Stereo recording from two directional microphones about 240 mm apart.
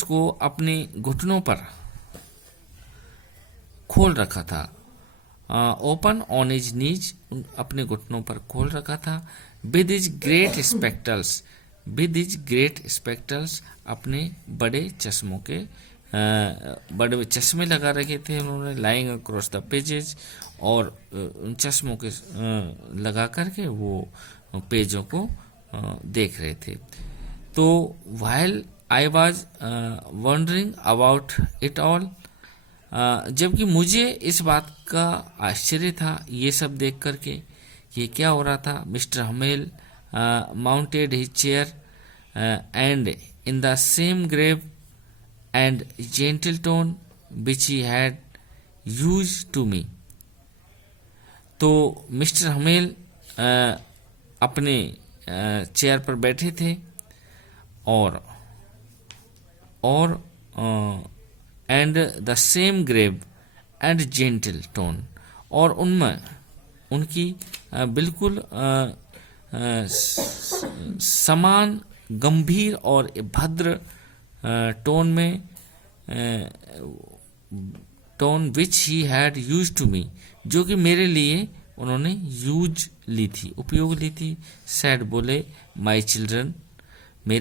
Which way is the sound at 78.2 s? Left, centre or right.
Right.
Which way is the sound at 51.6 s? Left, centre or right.
Right.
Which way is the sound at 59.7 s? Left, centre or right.
Right.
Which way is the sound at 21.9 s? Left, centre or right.
Right.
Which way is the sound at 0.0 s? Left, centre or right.
Right.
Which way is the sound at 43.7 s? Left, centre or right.
Right.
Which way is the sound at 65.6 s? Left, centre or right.
Right.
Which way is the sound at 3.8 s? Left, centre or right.
Right.